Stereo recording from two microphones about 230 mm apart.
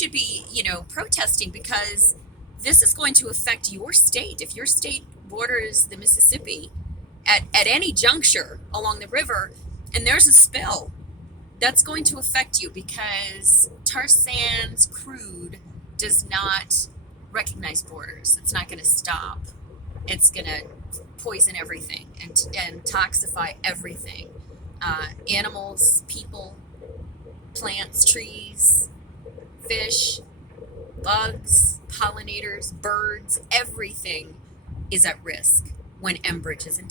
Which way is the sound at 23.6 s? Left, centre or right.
Centre.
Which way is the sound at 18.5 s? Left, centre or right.
Centre.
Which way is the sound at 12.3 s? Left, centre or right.
Centre.